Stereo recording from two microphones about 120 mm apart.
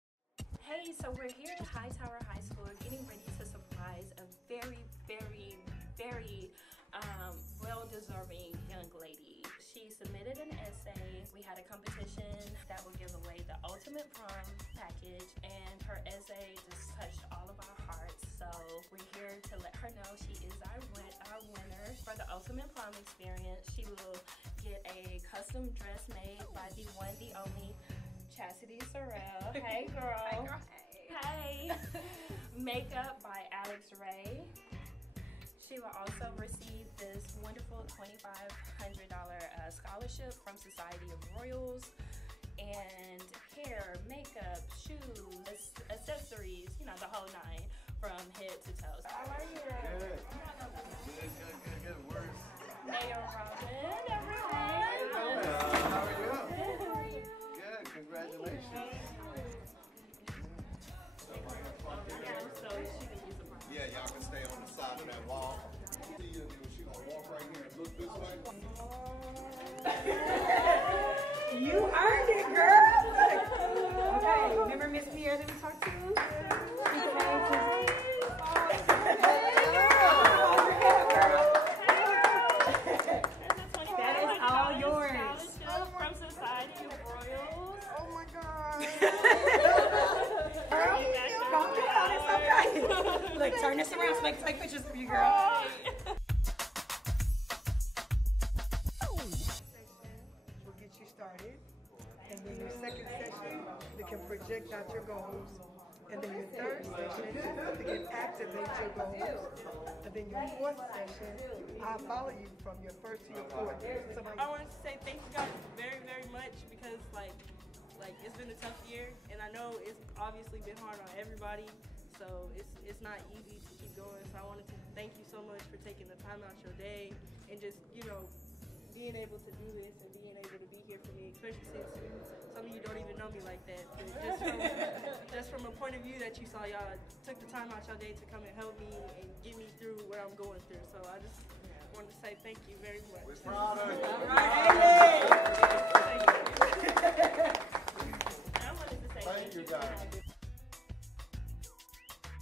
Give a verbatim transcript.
Hey, so we're here at Hightower High School getting ready to surprise a very, very, very um, well-deserving young lady. She submitted an essay. We had a competition that would give away the ultimate prom package, and her essay just touched all of our hearts. So we're here to let her know she is our, win our winner for the ultimate prom experience. She will get a custom dress made by the one, the only Chastity Sorrell. Hey girl. Hey girl. Hey. Hey. Makeup by Alex Ray. She will also receive this wonderful twenty-five hundred dollar uh, scholarship from Society of Royals. And hair, makeup, shoes, accessories, you know, the whole nine from head to toe. How are you? Good. Good, good, good, good. Worse. Mayor Robin, everyone. How are you? Good. How are you? Good. Congratulations. Yeah, so she can use the yeah, y'all can stay on the side of that wall. She's gonna walk right here and look this way. You earned it, girl. Okay, remember Miss Pierre that we talked to? That is all yours. From Society of Royals. Oh my God. Girl, don't get out, it's okay. Look, turn this around so I can take pictures of you, girl. We'll get you started. And then your second session, they can project out your goals. And then your third session, they can activate your goals. And then your fourth session, I'll follow you from your first to your fourth. So I want to say thank you guys very, very much because like, like it's been a tough year, and I know it's obviously been hard on everybody. So it's it's not easy to keep going. So I wanted to thank you so much for taking the time out your day and just you know being able to do this and being able to be here for me, especially since some of you don't even know me like that. But just from, just from a point of view that you saw, y'all took the time out your day to come and help me and get me through what I'm going through. So I just wanted to say thank you very much. We're proud of you. All right. Thank you. I wanted to say thank, thank you guys.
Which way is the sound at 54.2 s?
20° right (ahead or behind).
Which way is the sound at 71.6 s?
15° right (ahead or behind).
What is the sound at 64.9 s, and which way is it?
Music, centre (ahead or behind).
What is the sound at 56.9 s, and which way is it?
Music, centre (ahead or behind).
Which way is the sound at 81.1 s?
10° right (ahead or behind).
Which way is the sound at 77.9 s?
25° right (ahead or behind).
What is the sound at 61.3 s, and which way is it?
Music, centre (ahead or behind).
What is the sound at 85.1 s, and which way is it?
Music, 25° left (ahead or behind).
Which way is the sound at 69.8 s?
15° right (ahead or behind).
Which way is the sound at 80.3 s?
20° left (ahead or behind).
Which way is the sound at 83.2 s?
40° left (ahead or behind).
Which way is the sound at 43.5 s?
Centre (ahead or behind).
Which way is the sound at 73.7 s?
5° right (ahead or behind).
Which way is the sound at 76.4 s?
25° left (ahead or behind).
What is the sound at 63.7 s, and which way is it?
Music, 15° left (ahead or behind).